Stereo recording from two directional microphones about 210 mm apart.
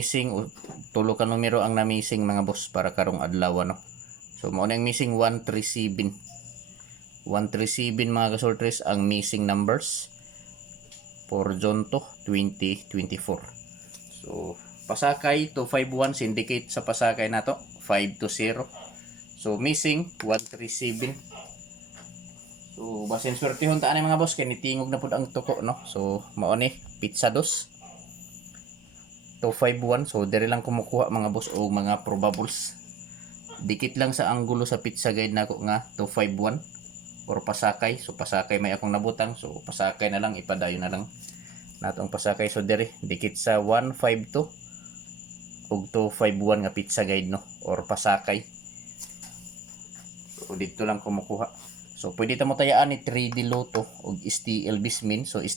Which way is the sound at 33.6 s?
45° right (ahead or behind).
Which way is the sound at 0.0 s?
35° right (ahead or behind).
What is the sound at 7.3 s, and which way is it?
Speech, 35° right (ahead or behind).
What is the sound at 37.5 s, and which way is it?
Speech, 45° right (ahead or behind).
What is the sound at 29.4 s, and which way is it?
Speech, 15° right (ahead or behind).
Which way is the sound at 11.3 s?
35° right (ahead or behind).